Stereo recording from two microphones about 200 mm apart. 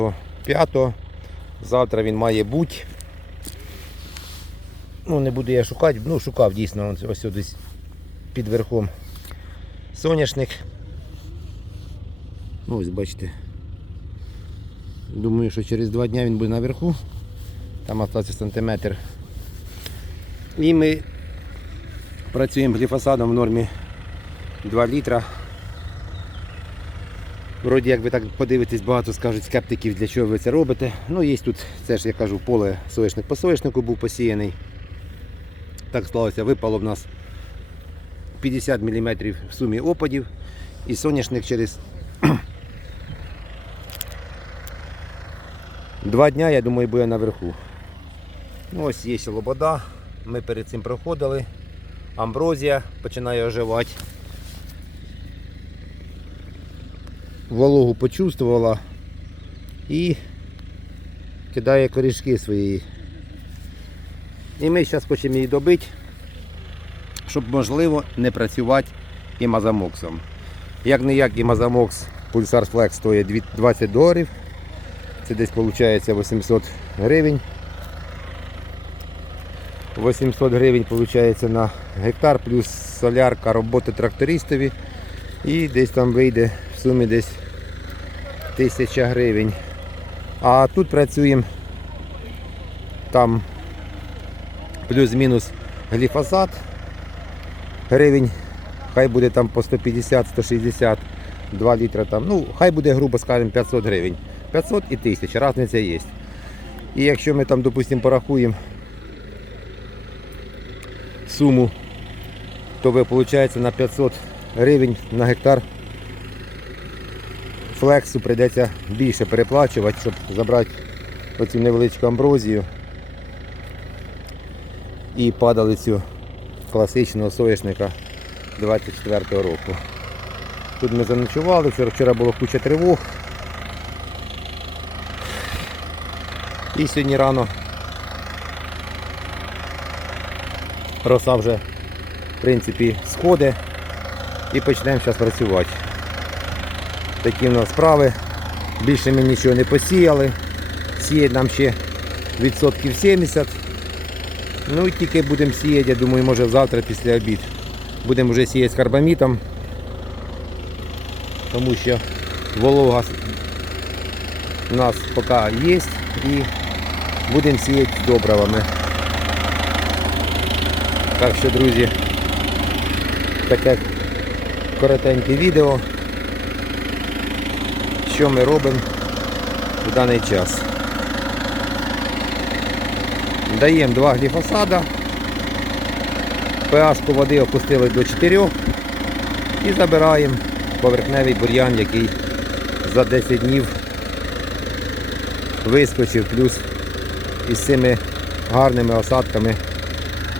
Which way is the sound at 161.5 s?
35° left (ahead or behind).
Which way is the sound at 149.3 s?
15° left (ahead or behind).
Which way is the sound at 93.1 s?
15° left (ahead or behind).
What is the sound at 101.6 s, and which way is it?
Speech, 15° left (ahead or behind).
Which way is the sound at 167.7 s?
25° left (ahead or behind).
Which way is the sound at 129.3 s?
10° left (ahead or behind).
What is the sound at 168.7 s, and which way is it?
Vehicle, centre (ahead or behind).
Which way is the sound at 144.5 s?
10° left (ahead or behind).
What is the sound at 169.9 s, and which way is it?
Engine, 25° right (ahead or behind).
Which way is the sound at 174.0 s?
55° right (ahead or behind).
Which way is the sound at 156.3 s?
5° left (ahead or behind).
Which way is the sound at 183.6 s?
5° left (ahead or behind).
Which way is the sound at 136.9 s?
Centre (ahead or behind).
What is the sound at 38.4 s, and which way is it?
Speech, 5° left (ahead or behind).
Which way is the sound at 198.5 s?
5° left (ahead or behind).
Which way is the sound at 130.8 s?
15° left (ahead or behind).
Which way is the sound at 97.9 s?
10° left (ahead or behind).